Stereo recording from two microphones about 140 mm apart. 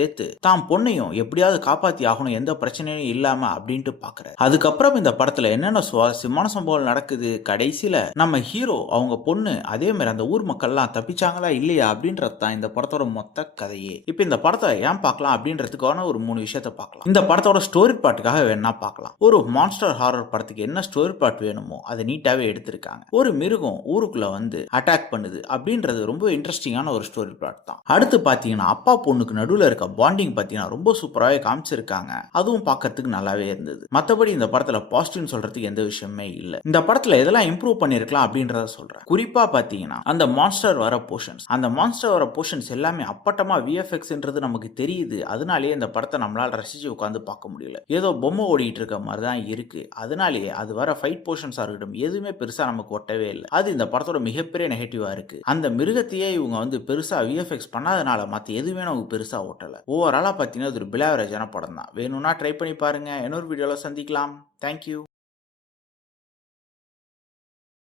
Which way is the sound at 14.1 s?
35° left (ahead or behind).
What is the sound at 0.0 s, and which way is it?
Speech, 40° left (ahead or behind).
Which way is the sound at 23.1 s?
40° left (ahead or behind).